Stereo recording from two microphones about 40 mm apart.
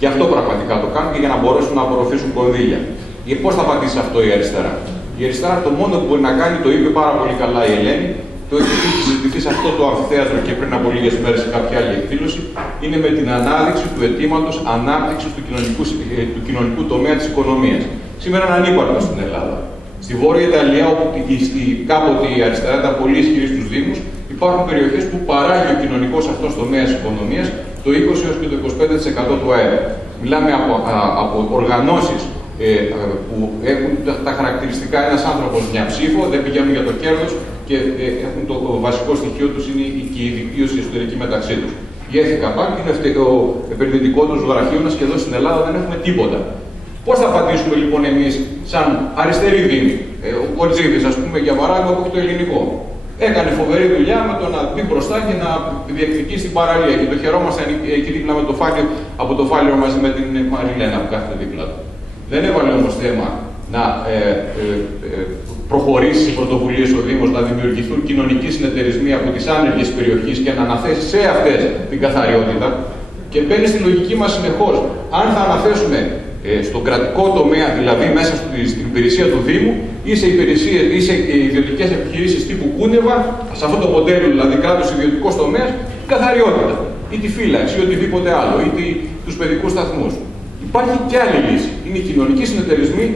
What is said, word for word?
Γι' αυτό πραγματικά το κάνουν και για να μπορέσουν να απορροφήσουν κονδύλια. Και πώς θα απαντήσει αυτό η αριστερά? Η αριστερά το μόνο που μπορεί να κάνει, το είπε πάρα πολύ καλά η Ελένη, το έχει συζητηθεί σε αυτό το αμφιθέατρο και πριν από λίγες μέρες σε κάποια άλλη εκδήλωση, είναι με την ανάδειξη του αιτήματος ανάπτυξης του κοινωνικού, του κοινωνικού τομέα της οικονομίας. Σήμερα είναι ανύπαρκτο στην Ελλάδα. Στη Βόρεια Ιταλία, όπου κάποτε η αριστερά ήταν πολύ ισχυρή στους Δήμους, υπάρχουν περιοχές που παράγει ο κοινωνικός αυτός τομέας της οικονομίας το είκοσι έως και το είκοσι πέντε τοις εκατό του ΑΕΠ. Μιλάμε από, α, από οργανώσεις ε, που έχουν τα, τα χαρακτηριστικά ένας άνθρωπος μια ψήφο, δεν πηγαίνουν για το κέρδος και ε, έχουν το, το βασικό στοιχείο τους είναι η, η δικτύωση εσωτερική μεταξύ τους. Η Έθικα Bank είναι το επενδυτικό του ζωγραφείο μας και εδώ στην Ελλάδα δεν έχουμε τίποτα. Πώς θα απαντήσουμε λοιπόν εμείς, σαν αριστεροί δήμοι, ε, ο Κοτζίδης, ας πούμε, για παράδειγμα, που έχει το ελληνικό. Έκανε φοβερή δουλειά με το να μπει μπροστά και να διεκδικήσει την παραλία. Και το χαιρόμαστε εκεί δίπλα με το φάλιο, από το φάλιο μαζί με την Μαριλένα που κάθεται δίπλα του. Δεν έβαλε όμως θέμα να ε, ε, ε, προχωρήσει στις πρωτοβουλίες ο Δήμος, να δημιουργηθούν κοινωνικοί συνεταιρισμοί από τις άνεργες περιοχές και να αναθέσει σε αυτές την καθαριότητα. Και μπαίνει στη λογική μας συνεχώς. Αν θα αναθέσουμε ε, στον κρατικό τομέα, δηλαδή μέσα στην υπηρεσία του Δήμου, ή σε υπηρεσίες ή σε ιδιωτικές επιχειρήσεις τύπου Κούνεβα, σε αυτό το μοντέλο δηλαδή κράτος ιδιωτικός τομέας, καθαριότητα, ή τη φύλαξη, ή οτιδήποτε άλλο, ή τους παιδικούς σταθμούς. Υπάρχει και άλλη λύση. Είναι οι κοινωνικοί συνεταιρισμοί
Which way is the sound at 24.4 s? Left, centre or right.
Centre.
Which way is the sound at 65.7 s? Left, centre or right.
Centre.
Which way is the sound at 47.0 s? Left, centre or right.
Centre.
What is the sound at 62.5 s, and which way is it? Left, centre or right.
A man's voice, centre.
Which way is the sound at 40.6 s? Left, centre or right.
Centre.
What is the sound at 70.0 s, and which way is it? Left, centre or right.
A man's voice, centre.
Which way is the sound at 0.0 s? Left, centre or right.
Centre.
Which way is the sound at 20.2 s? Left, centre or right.
Centre.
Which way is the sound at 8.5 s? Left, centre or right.
Right.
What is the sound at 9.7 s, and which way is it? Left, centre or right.
A man's voice, centre.